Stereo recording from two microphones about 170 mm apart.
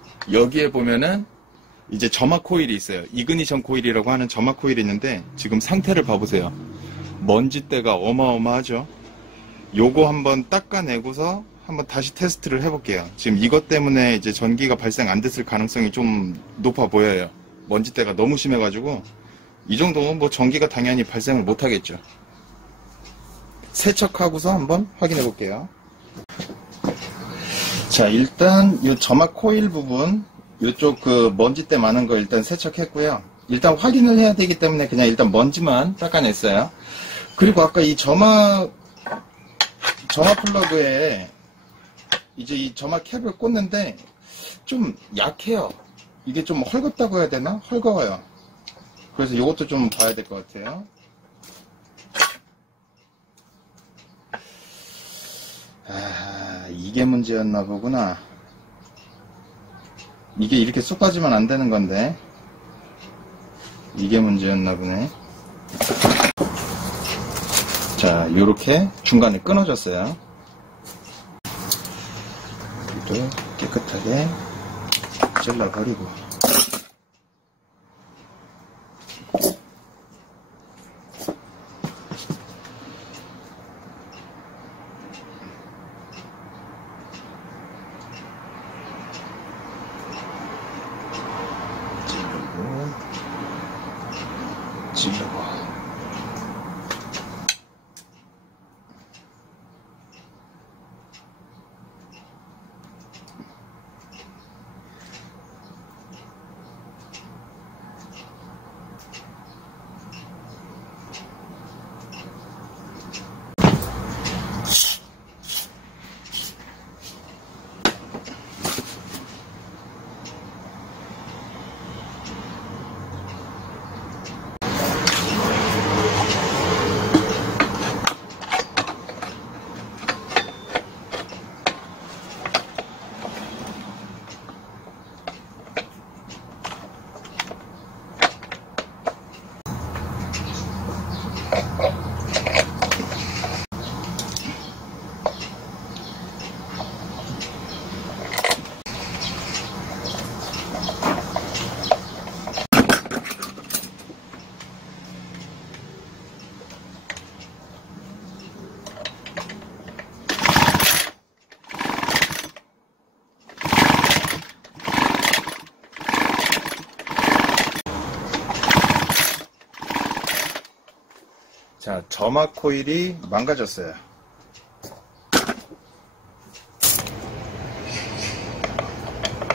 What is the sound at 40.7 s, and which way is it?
Speech, 35° right (ahead or behind).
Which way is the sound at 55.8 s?
30° right (ahead or behind).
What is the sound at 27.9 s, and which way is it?
Speech, 35° right (ahead or behind).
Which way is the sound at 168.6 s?
Centre (ahead or behind).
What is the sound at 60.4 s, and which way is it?
Speech, 30° right (ahead or behind).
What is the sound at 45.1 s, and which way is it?
Speech, 35° right (ahead or behind).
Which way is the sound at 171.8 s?
20° right (ahead or behind).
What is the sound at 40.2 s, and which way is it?
Speech, 15° right (ahead or behind).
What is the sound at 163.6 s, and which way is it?
Roar, centre (ahead or behind).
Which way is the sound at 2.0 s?
50° right (ahead or behind).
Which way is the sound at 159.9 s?
5° left (ahead or behind).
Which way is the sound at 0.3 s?
65° right (ahead or behind).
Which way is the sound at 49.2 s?
30° right (ahead or behind).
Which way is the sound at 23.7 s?
35° right (ahead or behind).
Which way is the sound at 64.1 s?
35° right (ahead or behind).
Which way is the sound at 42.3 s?
35° right (ahead or behind).